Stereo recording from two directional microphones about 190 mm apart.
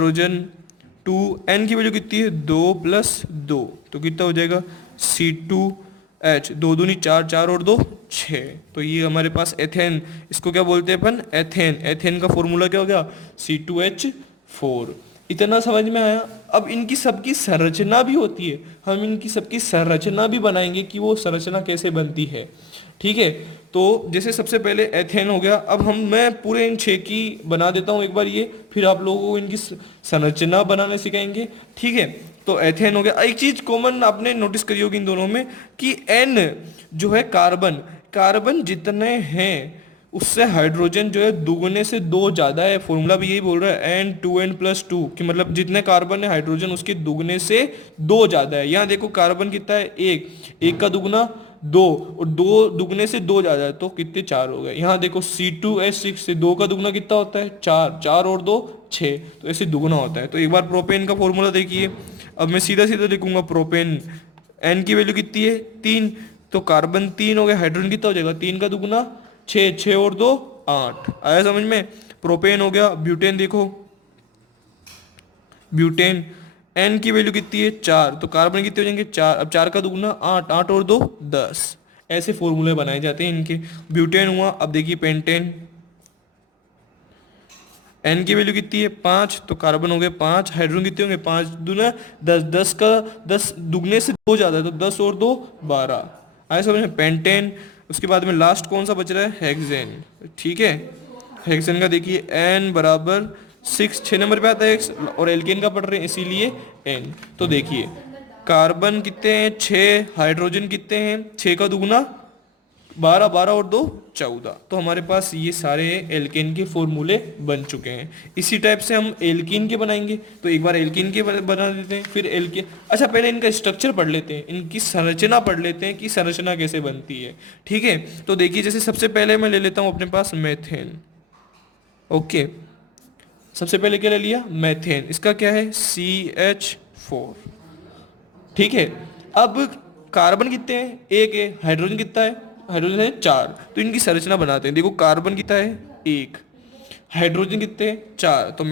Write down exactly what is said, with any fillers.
Hydrogen to, N की value कितनी है दो प्लस दो, तो कितना हो जाएगा सी टू एच, दो दूनी चार, चार और दो छः, तो ये हमारे पास एथेन, इसको क्या बोलते हैं अपन एथेन, एथेन का फॉर्मूला क्या हो गया सी टू एच फोर। इतना समझ में आया। अब इनकी सबकी संरचना भी होती है, हम इनकी सबकी संरचना भी बनाएंगे कि वो संरचना कैसे बनती है, ठीक है। तो जैसे सबसे पहले एथेन हो गया, अब हम मैं पूरे इन छः की बना देता हूँ एक बार ये, फिर आप लोगों को इनकी संरचना बनाने सिखाएंगे, ठीक है। तो एथेन हो गया। एक चीज़ कॉमन आपने नोटिस करी होगी इन दोनों में कि एन जो है कार्बन, कार्बन जितने हैं उससे हाइड्रोजन जो है दुगने से दो ज़्यादा है, फॉर्मूला भी यही बोल रहा है N to N plus two, कि मतलब जितने कार्बन है हाइड्रोजन उसके दुगने से दो ज़्यादा है। यहाँ देखो कार्बन कितना है एक, एक का दुगना दो, और दो दुगने से दो ज़्यादा है तो कितने चार हो गए। यहाँ देखो सी टू एच सिक्स से दो का दुगना कितना होता है चार, चार और दो छः, तो ऐसे दुगना होता है। तो एक बार प्रोपेन का फॉर्मूला देखिए, अब मैं सीधा सीधा लिखूंगा प्रोपेन, एन की वैल्यू कितनी है तीन, तो कार्बन तीन हो गया, हाइड्रोजन कितना हो जाएगा तीन का दुगना छः, छः और दो आठ, आया समझ में। प्रोपेन हो गया। ब्यूटेन देखो, ब्यूटेन एन की वैल्यू कितनी है चार, तो कार्बन कितने हो जाएंगे चार, अब चार का दुगना आठ, आठ और दो दस, ऐसे फॉर्मूले बनाए जाते हैं इनके। ब्यूटेन हुआ। अब देखिए पेंटेन, एन की वैल्यू कितनी है पाँच, तो कार्बन हो गए पाँच, हाइड्रोजन कितने होंगे पाँच दुना दस, दस का दस दुगने से दो ज़्यादा है तो दस और दो बारह, आया समझ में पेंटेन। उसके बाद में लास्ट कौन सा बच रहा है हेक्सेन, ठीक है। हेक्सेन का देखिए एन बराबर सिक्स, छः नंबर पे आता है एक्स, और एल्केन का पढ़ रहे हैं इसीलिए एन। तो देखिए कार्बन कितने हैं छः, हाइड्रोजन कितने हैं छः का दुगना बारह, बारह और दो चौदह, तो हमारे पास ये सारे एल्केन के फॉर्मूले बन चुके हैं। इसी टाइप से हम एल्कीन के बनाएंगे, तो एक बार एल्कीन के बना देते हैं, फिर एल्केन। अच्छा पहले इनका स्ट्रक्चर पढ़ लेते हैं, इनकी संरचना पढ़ लेते हैं कि संरचना कैसे बनती है, ठीक है। तो देखिए जैसे सबसे पहले मैं ले लेता हूँ अपने पास मेथेन, ओके। सबसे पहले क्या ले लिया मेथेन, इसका क्या है सी एच फोर, ठीक है। अब कार्बन कितने हैं एक है, हाइड्रोजन कितना है हाइड्रोजन है चार, तो इनकी संरचना बनाते हैं। देखो कार्बन कितना है एक, हाइड्रोजन कितने हैं चार, तो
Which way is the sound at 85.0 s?
60° left (ahead or behind).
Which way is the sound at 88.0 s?
60° left (ahead or behind).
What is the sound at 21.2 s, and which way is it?
A man's voice, 30° left (ahead or behind).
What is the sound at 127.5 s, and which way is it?
Speech, 50° left (ahead or behind).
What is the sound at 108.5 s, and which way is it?
A man's voice, 55° left (ahead or behind).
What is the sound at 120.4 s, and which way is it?
A man's voice, 50° left (ahead or behind).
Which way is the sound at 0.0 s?
55° left (ahead or behind).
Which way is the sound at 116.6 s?
30° left (ahead or behind).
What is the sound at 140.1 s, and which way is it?
A man's voice, 50° left (ahead or behind).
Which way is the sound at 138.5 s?
35° left (ahead or behind).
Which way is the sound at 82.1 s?
40° left (ahead or behind).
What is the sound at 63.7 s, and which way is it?
A man's voice, 55° left (ahead or behind).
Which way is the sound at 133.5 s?
35° left (ahead or behind).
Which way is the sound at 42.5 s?
35° left (ahead or behind).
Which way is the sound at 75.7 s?
65° left (ahead or behind).